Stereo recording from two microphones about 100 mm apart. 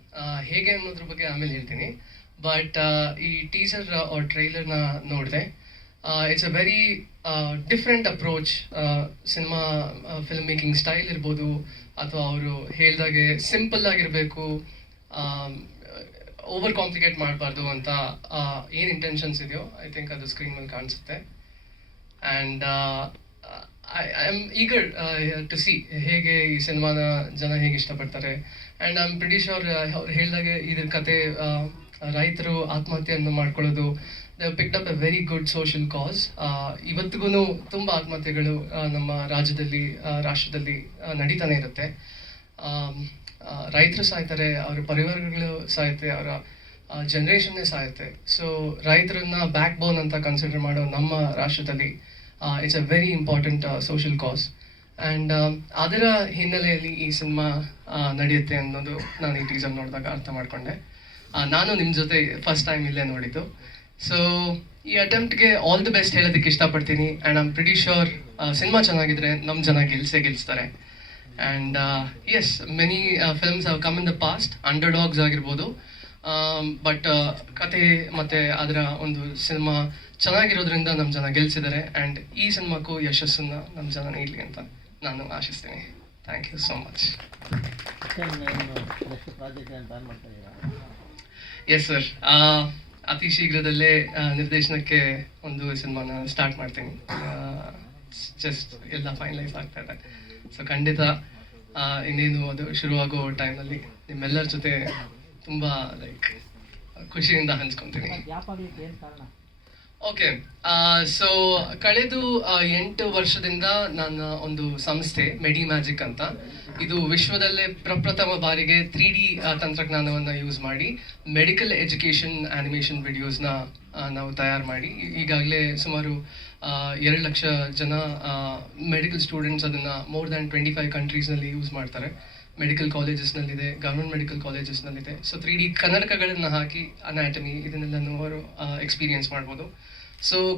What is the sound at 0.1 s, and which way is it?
Speech, 35° right (ahead or behind).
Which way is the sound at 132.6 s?
50° right (ahead or behind).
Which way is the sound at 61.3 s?
45° right (ahead or behind).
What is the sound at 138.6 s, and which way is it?
A man's voice, 50° right (ahead or behind).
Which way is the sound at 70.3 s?
50° right (ahead or behind).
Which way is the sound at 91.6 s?
50° right (ahead or behind).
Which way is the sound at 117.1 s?
50° right (ahead or behind).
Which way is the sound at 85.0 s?
50° right (ahead or behind).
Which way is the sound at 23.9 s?
35° right (ahead or behind).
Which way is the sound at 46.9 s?
40° right (ahead or behind).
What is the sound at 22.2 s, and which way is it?
Speech, 35° right (ahead or behind).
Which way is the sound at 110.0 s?
55° right (ahead or behind).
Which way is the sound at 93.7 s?
55° right (ahead or behind).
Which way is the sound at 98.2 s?
50° right (ahead or behind).